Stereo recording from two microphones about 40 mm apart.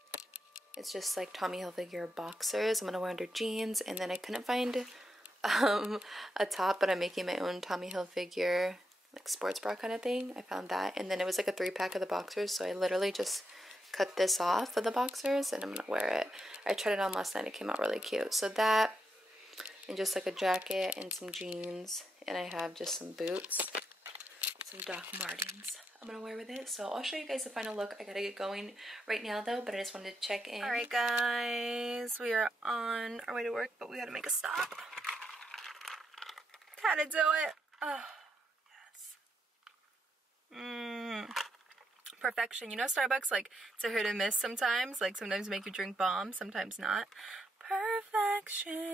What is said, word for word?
It's just like Tommy Hilfiger boxers I'm gonna wear under jeans. And then I couldn't find um, a top, but I'm making my own Tommy Hilfiger like sports bra kind of thing. I found that, and then it was like a three pack of the boxers, so I literally just cut this off of the boxers and I'm gonna wear it. I tried it on last night, it came out really cute. So that, and just like a jacket and some jeans, and I have just some boots, some Doc Martens I'm gonna wear with it. So I'll show you guys the final look. I gotta get going right now though, but I just wanted to check in. All right guys, we are on our way to work, but we gotta make a stop. Gotta do it. Oh yes. Mmm. Perfection. You know, Starbucks, like, it's a hit and miss sometimes. Like, sometimes make you drink bomb, sometimes not. Perfection.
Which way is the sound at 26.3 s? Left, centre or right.
Centre.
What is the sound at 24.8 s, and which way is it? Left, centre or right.
Speech, right.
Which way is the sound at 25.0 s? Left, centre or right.
Right.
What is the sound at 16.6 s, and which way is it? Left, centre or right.
Speech, centre.